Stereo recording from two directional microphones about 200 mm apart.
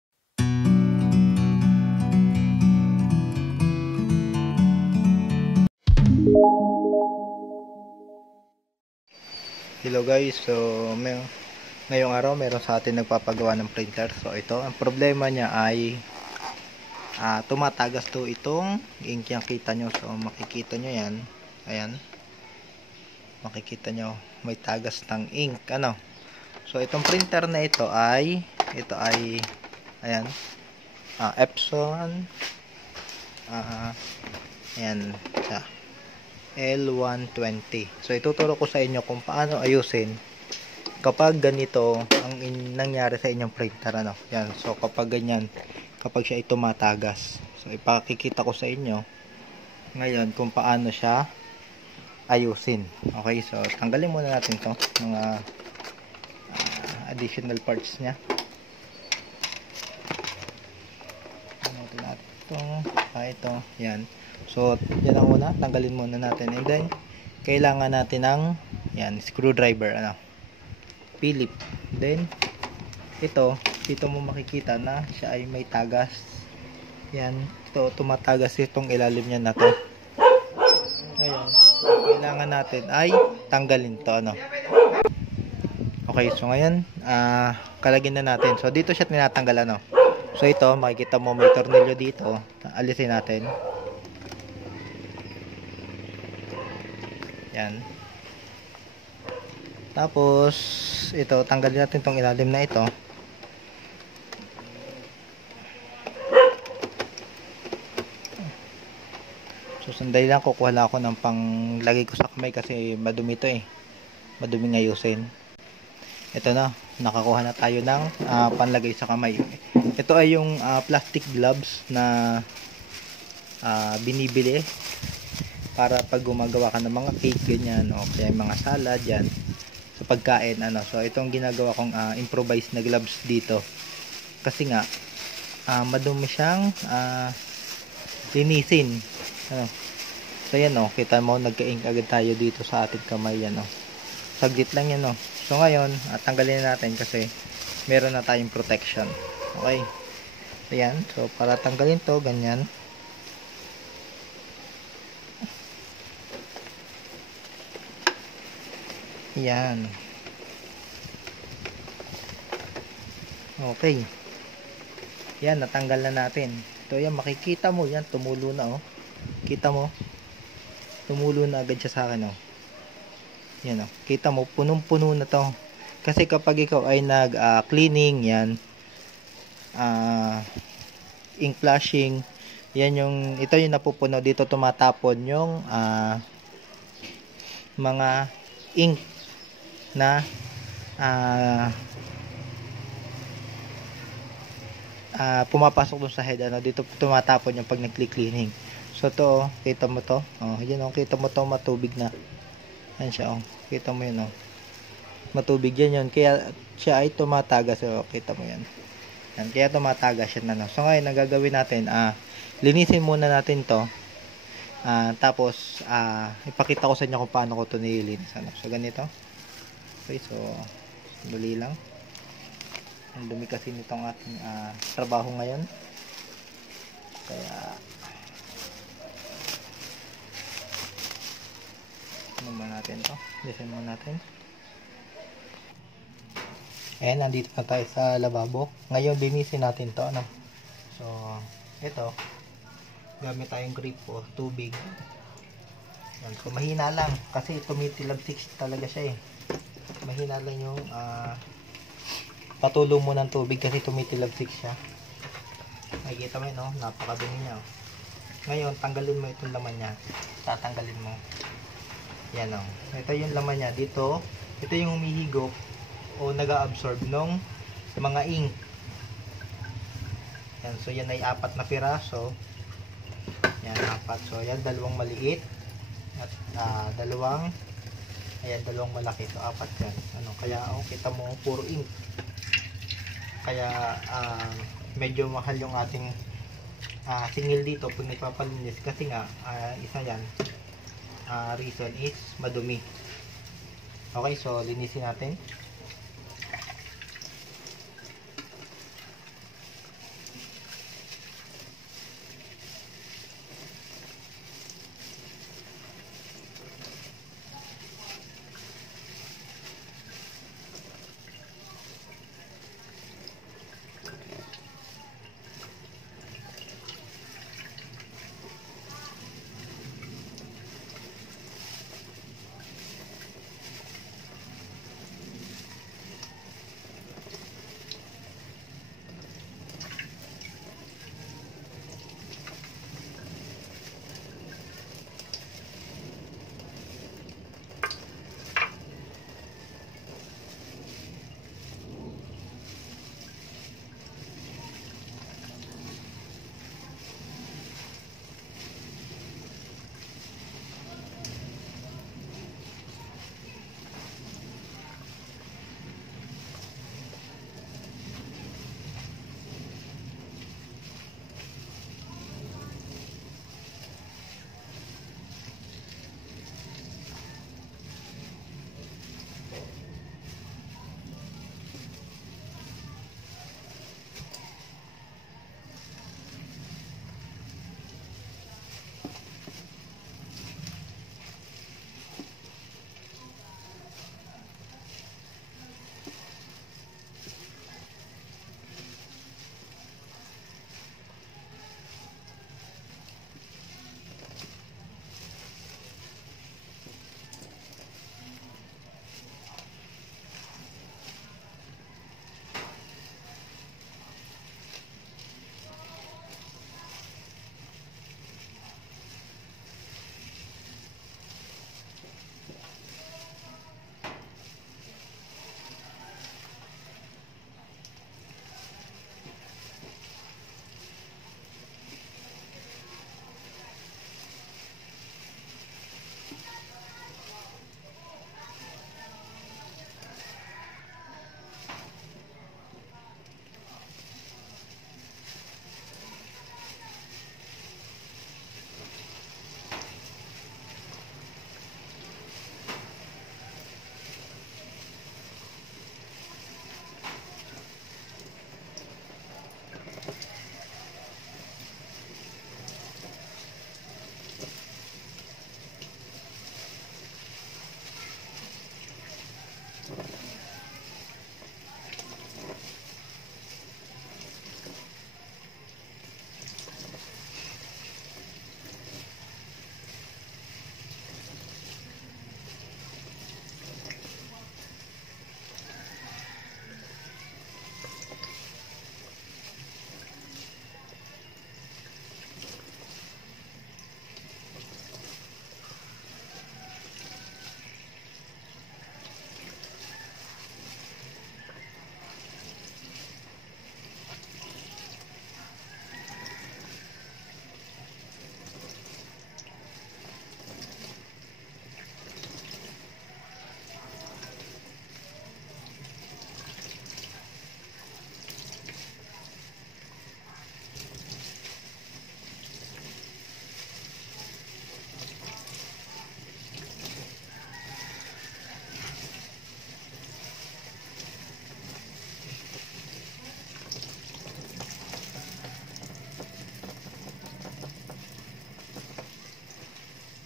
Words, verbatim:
Hello guys, so may, ngayong araw meron sa atin nagpapagawa ng printer. So ito, ang problema niya ay uh, tumatagas to itong ink yung kita nyo. So makikita nyo yan, ayan, makikita nyo may tagas ng ink, ano. So itong printer na ito ay ito ay ayan, uh, Epson uh, ayan siya, L one twenty. So ituturo ko sa inyo kung paano ayusin kapag ganito ang nangyari sa inyong printer, ano. Yan. So kapag ganyan, kapag siya ay tumatagas. So ipakikita ko sa inyo ngayon kung paano siya ayusin. Okay, so tanggalin muna natin 'to, mga uh, additional parts niya. Ano natin ito? Ah, ito. Yan. So, yan ang una, tanggalin muna natin. And then, kailangan natin ng yan, screwdriver, ano, Philip. Then, ito, dito mo makikita na siya ay may tagas. Yan, ito, tumatagas itong ilalim niya na to. Ngayon, kailangan natin ay tanggalin to, ano. Okay, so ngayon, uh, kalagin na natin. So, dito siya tinatanggal, ano. So, ito, makikita mo may tornilyo dito. Alisin natin. Yan. Tapos ito, tanggalin natin tong ilalim na ito. So sandali lang, kukuha lang ako ng panglagay ko sa kamay kasi madumi to eh. Madumi ayusin. Ito na, nakakuha na tayo ng uh, panlagay sa kamay. Ito ay yung uh, plastic gloves na uh, binibili para pag gumagawa ka ng mga cake, ganyan, o kaya mga salad, yan, sa pagkain, ano. So itong ginagawa kong uh, improvised na gloves dito kasi nga uh, madumi siyang uh, linisin, ano. So yan, o, kita mo, nagka-ink agad tayo dito sa ating kamay, yan, o. Saglit lang yan, o. So ngayon, uh, tanggalin na natin kasi meron na tayong protection. Okay, so yan, so para tanggalin to, ganyan. Yan. Okay. Yan, natanggal na natin. Ito yan, makikita mo yan, tumulo na, oh. Kita mo? Tumulo na agad siya sa akin, oh. Yan, oh. Kita mo, punong-puno na to. Kasi kapag ikaw ay nag-cleaning, uh, yan, uh, ink flashing, yan yung, ito yung napupuno. Dito tumatapon yung uh, mga ink na uh, uh, pumapasok dun sa head, ano, dito tumatapon yung pag nag-click cleaning. So to, oh, kita mo to, oh, yan, oh, kita mo to, matubig na yan siya, oh, kita mo yun, oh, matubig yan yun, kaya siya ay tumatagas, oh, kita mo yan, yan, kaya tumatagas yan, ano. So ngayon, ang gagawin natin, ah, linisin muna natin to. Uh, tapos uh, ipakita ko sa inyo kung paano ko ito nililinis, ano. So ganito. Okay, so dali lang. Ang dumi kasi nitong ating uh, trabaho ngayon, kaya naman natin to, linisin muna natin. Ayan, nandito na tayo sa lababo. Ngayon linisin natin to, ano. So ito, gamit tayong gripo, tubig. Yan, so mahina lang kasi tumitilabsik talaga siya eh. Mahina lang yung uh, patulong mo ng tubig kasi tumitilabsik siya. Nakikita mo yun, no? Napakadumi niya, oh. Ngayon, tanggalin mo itong laman niya. Tatanggalin mo. Yan, oh. Ito yung laman niya. Dito, ito yung humihigop o nag-absorb ng mga ink. Yan, so yan ay apat na piraso. Yan, apat. So yan, dalawang maliit at uh, dalawang ayan, dalawang malaki. So apat yan. Ano, kaya oh, kita mo puro ink. Kaya uh, medyo mahal yung ating uh, singil dito pag nagpapalinis kasi nga uh, isa yan uh, reason is madumi. Okay, so linisin natin.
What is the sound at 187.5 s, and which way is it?
Speech, 35° right (ahead or behind).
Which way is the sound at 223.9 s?
15° right (ahead or behind).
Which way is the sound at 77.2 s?
50° right (ahead or behind).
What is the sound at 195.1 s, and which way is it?
Speech, 40° right (ahead or behind).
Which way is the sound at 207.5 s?
30° right (ahead or behind).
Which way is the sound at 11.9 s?
5° right (ahead or behind).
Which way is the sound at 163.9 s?
55° right (ahead or behind).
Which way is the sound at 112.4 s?
35° right (ahead or behind).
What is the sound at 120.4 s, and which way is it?
Speech, 40° right (ahead or behind).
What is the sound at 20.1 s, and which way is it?
Speech, 5° left (ahead or behind).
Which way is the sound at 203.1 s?
35° right (ahead or behind).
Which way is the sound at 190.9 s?
50° right (ahead or behind).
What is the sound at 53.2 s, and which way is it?
Speech, 50° right (ahead or behind).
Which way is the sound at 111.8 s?
55° right (ahead or behind).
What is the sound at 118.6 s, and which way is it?
Speech, 50° right (ahead or behind).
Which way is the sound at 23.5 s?
Centre (ahead or behind).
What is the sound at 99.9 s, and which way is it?
Speech, 55° right (ahead or behind).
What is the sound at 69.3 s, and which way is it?
Speech, 40° right (ahead or behind).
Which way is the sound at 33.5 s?
10° left (ahead or behind).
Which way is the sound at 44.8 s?
30° right (ahead or behind).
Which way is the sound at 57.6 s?
45° right (ahead or behind).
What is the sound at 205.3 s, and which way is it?
A man's voice, 30° right (ahead or behind).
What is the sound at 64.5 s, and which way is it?
A man's voice, 35° right (ahead or behind).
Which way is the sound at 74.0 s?
50° right (ahead or behind).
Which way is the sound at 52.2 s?
10° right (ahead or behind).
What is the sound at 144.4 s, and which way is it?
Speech, 45° right (ahead or behind).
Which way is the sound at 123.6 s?
45° right (ahead or behind).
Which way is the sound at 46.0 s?
40° right (ahead or behind).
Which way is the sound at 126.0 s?
45° right (ahead or behind).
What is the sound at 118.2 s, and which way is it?
Speech, 25° right (ahead or behind).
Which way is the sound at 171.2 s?
45° right (ahead or behind).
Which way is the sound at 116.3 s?
35° right (ahead or behind).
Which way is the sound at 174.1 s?
40° right (ahead or behind).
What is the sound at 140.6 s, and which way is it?
Speech, 40° right (ahead or behind).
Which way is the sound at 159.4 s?
50° right (ahead or behind).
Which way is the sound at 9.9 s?
Centre (ahead or behind).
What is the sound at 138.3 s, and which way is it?
Speech, 40° right (ahead or behind).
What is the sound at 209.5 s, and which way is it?
Speech, 40° right (ahead or behind).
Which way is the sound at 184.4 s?
30° right (ahead or behind).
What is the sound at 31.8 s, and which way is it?
Speech, 10° right (ahead or behind).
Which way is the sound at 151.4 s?
55° right (ahead or behind).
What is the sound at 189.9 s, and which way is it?
Speech, 40° right (ahead or behind).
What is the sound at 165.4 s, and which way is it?
Speech, 50° right (ahead or behind).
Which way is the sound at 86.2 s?
50° right (ahead or behind).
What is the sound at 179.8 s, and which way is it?
Speech, 45° right (ahead or behind).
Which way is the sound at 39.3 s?
Centre (ahead or behind).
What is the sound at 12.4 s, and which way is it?
Speech, 20° right (ahead or behind).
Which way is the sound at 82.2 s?
45° right (ahead or behind).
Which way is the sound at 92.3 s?
45° right (ahead or behind).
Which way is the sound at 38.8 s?
15° left (ahead or behind).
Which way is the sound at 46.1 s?
40° right (ahead or behind).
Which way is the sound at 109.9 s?
35° right (ahead or behind).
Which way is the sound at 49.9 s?
50° right (ahead or behind).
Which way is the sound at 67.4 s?
40° right (ahead or behind).